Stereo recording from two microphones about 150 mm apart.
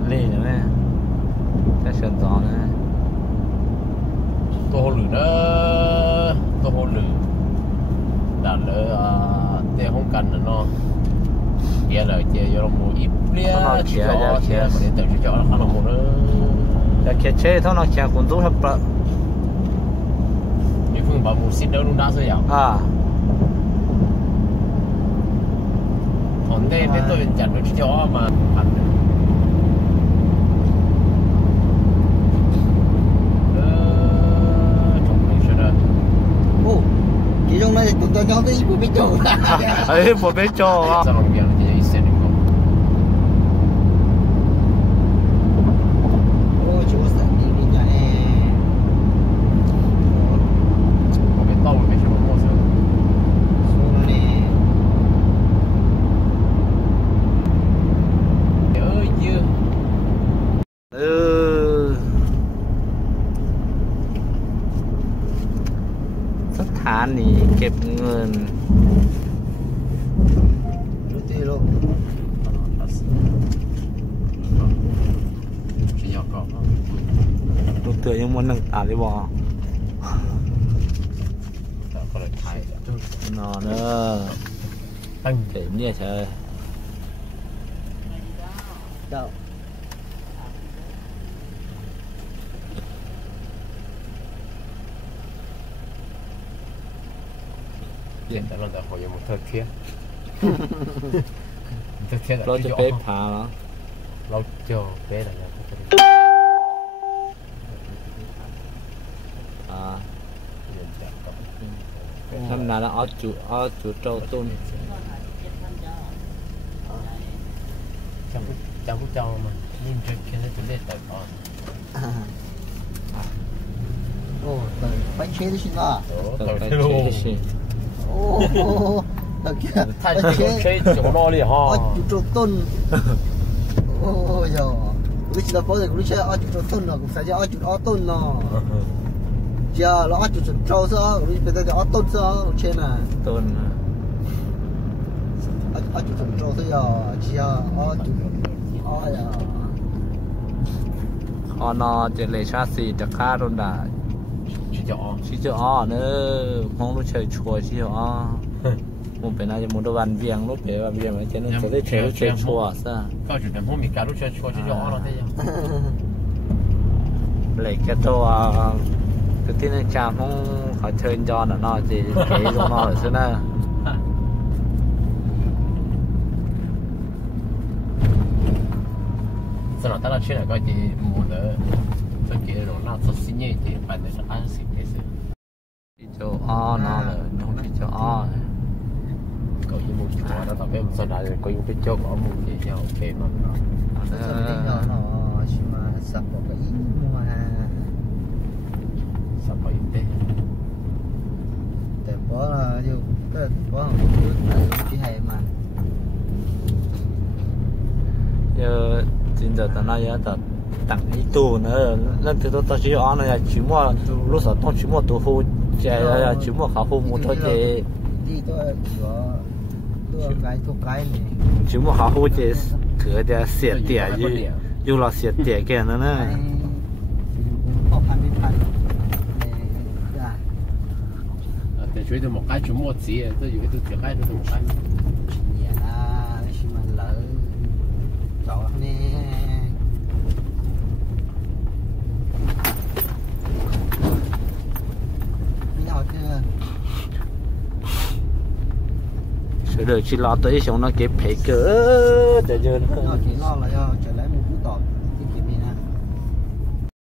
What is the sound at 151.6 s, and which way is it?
Speech, 5° right (ahead or behind).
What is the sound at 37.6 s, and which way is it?
Vehicle, 70° right (ahead or behind).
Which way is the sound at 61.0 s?
15° right (ahead or behind).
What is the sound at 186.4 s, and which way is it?
Speech, centre (ahead or behind).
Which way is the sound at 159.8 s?
25° right (ahead or behind).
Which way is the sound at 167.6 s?
20° right (ahead or behind).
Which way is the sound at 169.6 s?
10° right (ahead or behind).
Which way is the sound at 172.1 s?
35° left (ahead or behind).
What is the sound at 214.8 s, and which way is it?
Speech, 25° right (ahead or behind).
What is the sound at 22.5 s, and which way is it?
Speech, 5° right (ahead or behind).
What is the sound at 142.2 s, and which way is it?
Speech, 40° right (ahead or behind).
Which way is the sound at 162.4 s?
30° right (ahead or behind).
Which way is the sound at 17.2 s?
Centre (ahead or behind).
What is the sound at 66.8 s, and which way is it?
Vehicle, 10° right (ahead or behind).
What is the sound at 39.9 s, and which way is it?
Speech, centre (ahead or behind).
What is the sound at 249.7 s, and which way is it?
Speech, centre (ahead or behind).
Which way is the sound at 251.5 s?
15° left (ahead or behind).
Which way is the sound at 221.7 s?
10° right (ahead or behind).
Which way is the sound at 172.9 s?
5° right (ahead or behind).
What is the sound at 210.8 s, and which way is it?
Speech, 30° right (ahead or behind).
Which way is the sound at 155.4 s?
10° right (ahead or behind).